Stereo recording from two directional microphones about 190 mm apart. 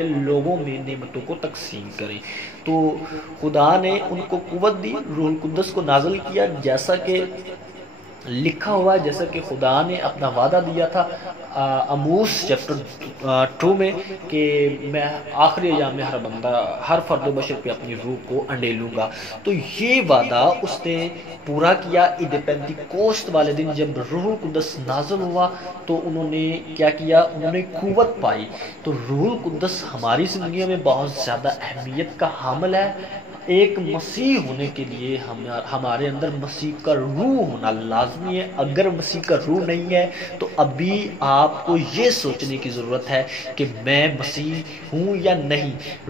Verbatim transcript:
लोगों में नेमतों को तकसीम करें। तो खुदा ने उनको कुव्वत दी, रूहुल कुद्दस को नाज़िल किया, जैसा कि लिखा हुआ है, जैसा कि खुदा ने अपना वादा दिया था अमूस चैप्टर टू में कि मैं आखिरी अय्याम में हर बंदा हर फर्द बशर पे अपनी रूह को अंडेलूँगा। तो ये वादा उसने पूरा किया। ईद पेंतिकोस्त वाले दिन जब रूहुल कुद्दस नाज़िल हुआ तो उन्होंने क्या किया, उन्होंने कुव्वत पाई। तो रूहुल कुद्दस हमारी ज़िंदगी में बहुत ज़्यादा अहमियत का हामिल है। एक मसीह होने के लिए हम हमारे अंदर मसीह का रूह होना लाजमी है। अगर मसीह का रूह नहीं है तो अभी आपको ये सोचने की ज़रूरत है कि मैं मसीह हूँ या नहीं।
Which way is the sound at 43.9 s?
Centre (ahead or behind).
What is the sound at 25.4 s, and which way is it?
Speech, 10° right (ahead or behind).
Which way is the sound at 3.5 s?
5° right (ahead or behind).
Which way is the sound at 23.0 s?
5° right (ahead or behind).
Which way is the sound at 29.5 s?
5° right (ahead or behind).